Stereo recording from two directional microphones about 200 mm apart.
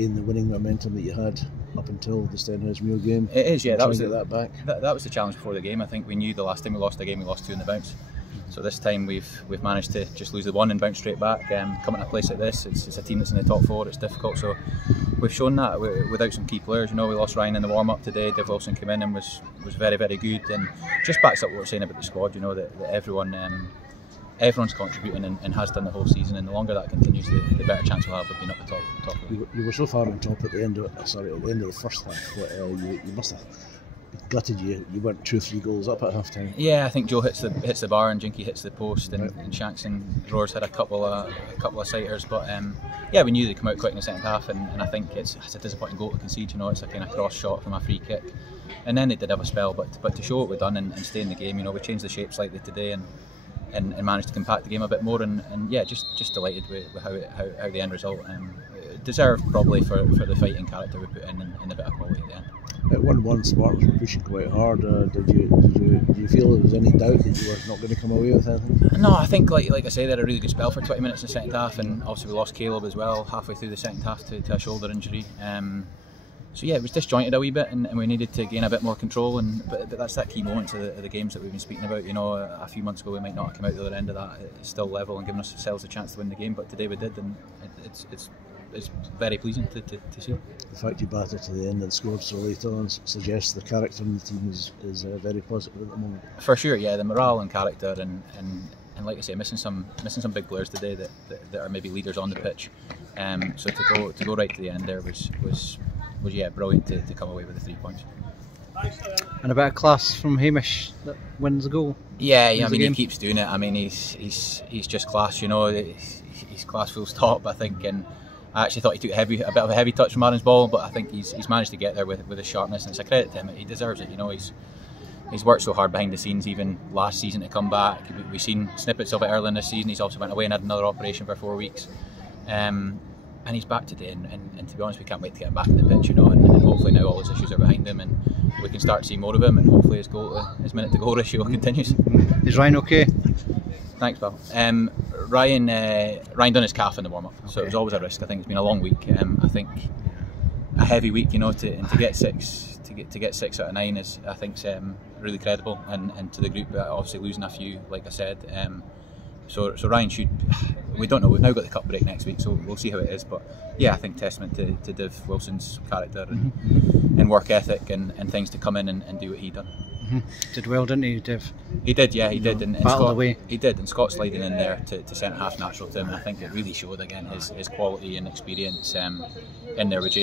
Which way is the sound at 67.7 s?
50° left (ahead or behind).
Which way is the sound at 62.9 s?
45° left (ahead or behind).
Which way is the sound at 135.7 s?
10° right (ahead or behind).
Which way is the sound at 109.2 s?
5° right (ahead or behind).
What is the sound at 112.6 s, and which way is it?
Speech, 5° right (ahead or behind).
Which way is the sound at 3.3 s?
15° right (ahead or behind).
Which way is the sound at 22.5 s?
10° right (ahead or behind).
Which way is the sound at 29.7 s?
50° left (ahead or behind).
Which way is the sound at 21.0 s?
10° right (ahead or behind).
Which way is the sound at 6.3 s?
10° right (ahead or behind).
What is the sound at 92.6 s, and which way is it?
Speech, 45° left (ahead or behind).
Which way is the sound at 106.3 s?
10° right (ahead or behind).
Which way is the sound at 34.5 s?
50° left (ahead or behind).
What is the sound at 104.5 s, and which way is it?
Speech, 5° right (ahead or behind).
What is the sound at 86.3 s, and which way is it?
Speech, 45° right (ahead or behind).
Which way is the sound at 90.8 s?
45° left (ahead or behind).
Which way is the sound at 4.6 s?
10° right (ahead or behind).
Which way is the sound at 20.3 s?
45° right (ahead or behind).